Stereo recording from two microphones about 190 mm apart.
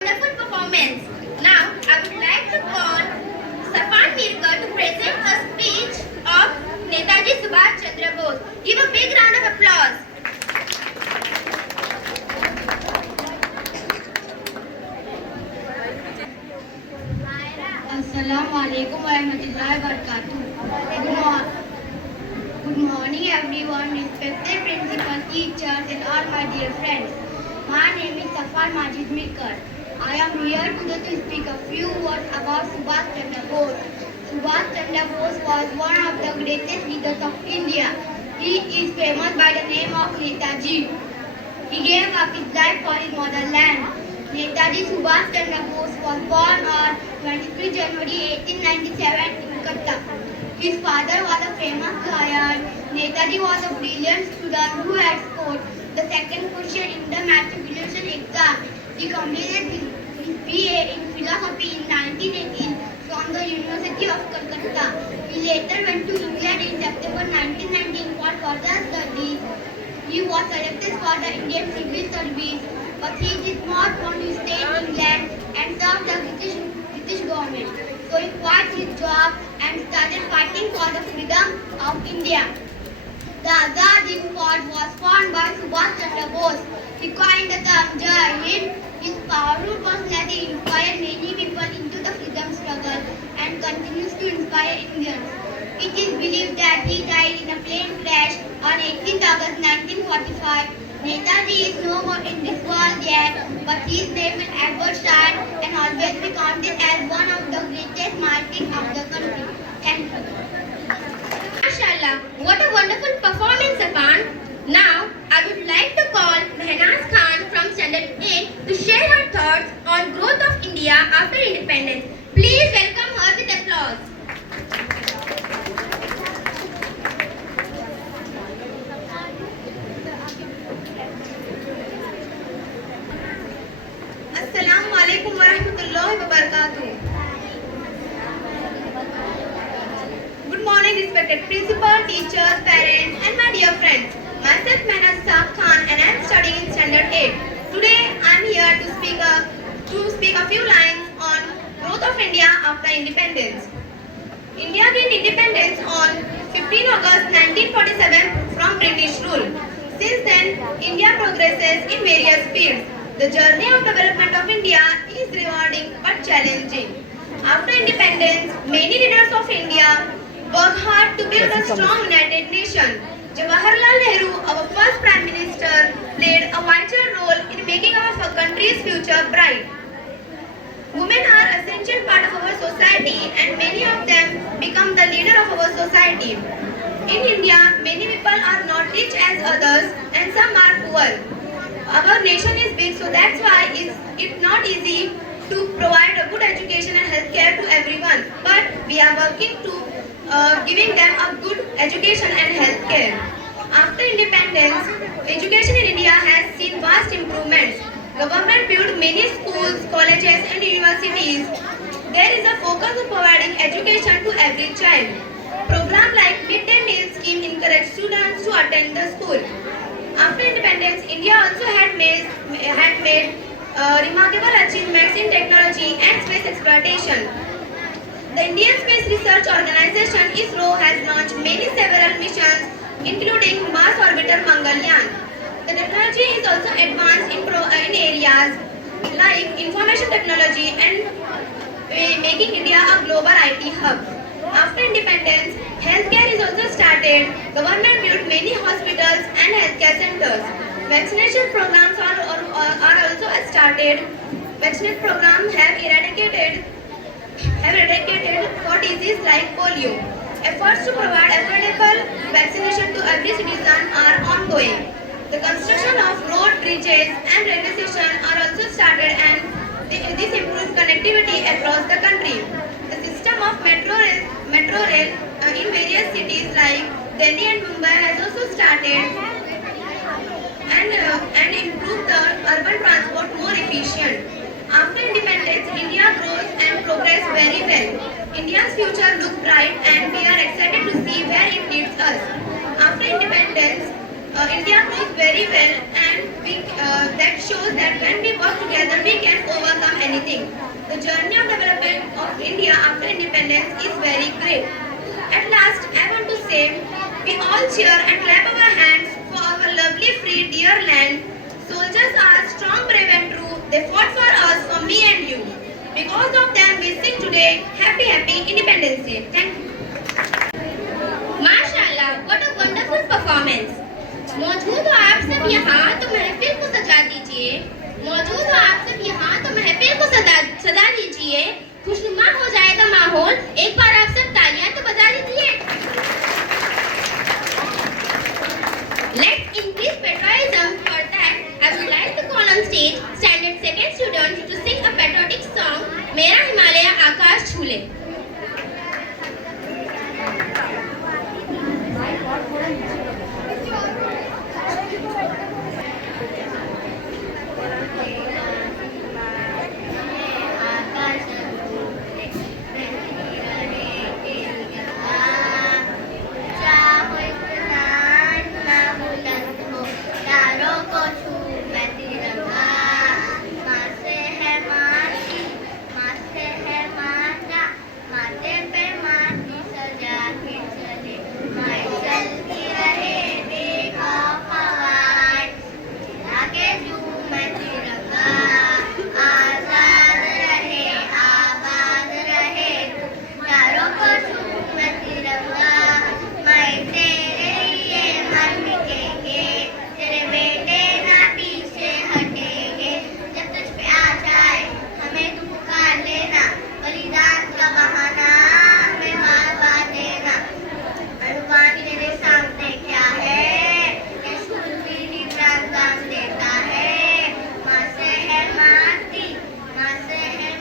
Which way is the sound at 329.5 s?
30° right (ahead or behind).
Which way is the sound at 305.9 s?
30° right (ahead or behind).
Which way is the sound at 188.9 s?
30° right (ahead or behind).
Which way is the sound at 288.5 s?
30° right (ahead or behind).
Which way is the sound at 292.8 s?
30° right (ahead or behind).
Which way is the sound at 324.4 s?
30° right (ahead or behind).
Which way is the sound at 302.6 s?
30° right (ahead or behind).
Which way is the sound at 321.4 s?
30° right (ahead or behind).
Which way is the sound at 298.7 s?
30° right (ahead or behind).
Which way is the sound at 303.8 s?
30° right (ahead or behind).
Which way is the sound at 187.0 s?
30° right (ahead or behind).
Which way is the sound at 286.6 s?
30° right (ahead or behind).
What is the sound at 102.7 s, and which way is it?
A woman's voice, 35° right (ahead or behind).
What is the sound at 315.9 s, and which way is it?
Chatter, 30° right (ahead or behind).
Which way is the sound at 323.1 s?
30° right (ahead or behind).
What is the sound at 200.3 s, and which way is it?
A woman's voice, 30° right (ahead or behind).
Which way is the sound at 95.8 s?
35° right (ahead or behind).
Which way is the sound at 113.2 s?
30° right (ahead or behind).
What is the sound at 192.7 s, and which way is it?
A woman's voice, 30° right (ahead or behind).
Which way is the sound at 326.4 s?
30° right (ahead or behind).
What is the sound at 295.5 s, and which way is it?
A woman's voice, 30° right (ahead or behind).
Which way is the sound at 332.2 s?
30° right (ahead or behind).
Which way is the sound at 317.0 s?
30° right (ahead or behind).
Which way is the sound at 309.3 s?
30° right (ahead or behind).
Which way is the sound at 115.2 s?
35° right (ahead or behind).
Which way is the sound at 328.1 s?
30° right (ahead or behind).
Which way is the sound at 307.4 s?
30° right (ahead or behind).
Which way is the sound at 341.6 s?
30° right (ahead or behind).